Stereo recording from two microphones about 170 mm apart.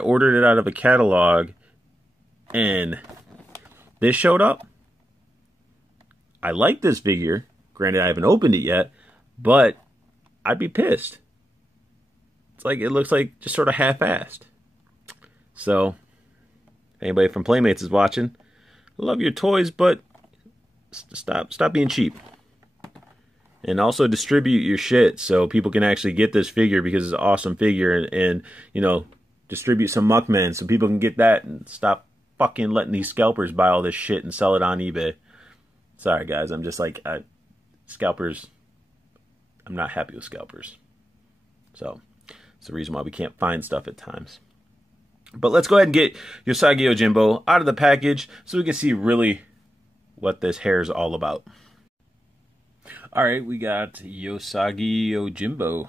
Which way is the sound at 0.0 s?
5° right (ahead or behind).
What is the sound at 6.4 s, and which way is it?
Speech, 10° right (ahead or behind).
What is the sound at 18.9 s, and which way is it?
Speech, centre (ahead or behind).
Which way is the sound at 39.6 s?
10° right (ahead or behind).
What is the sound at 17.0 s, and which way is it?
Speech, 5° right (ahead or behind).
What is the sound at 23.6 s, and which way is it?
Speech, centre (ahead or behind).